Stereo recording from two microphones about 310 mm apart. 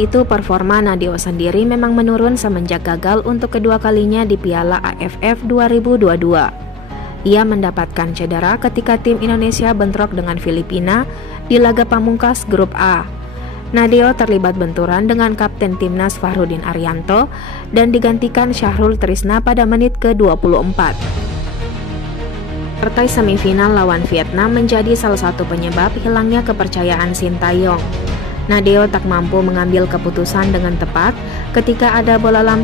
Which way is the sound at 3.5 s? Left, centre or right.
Centre.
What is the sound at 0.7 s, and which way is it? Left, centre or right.
Speech, centre.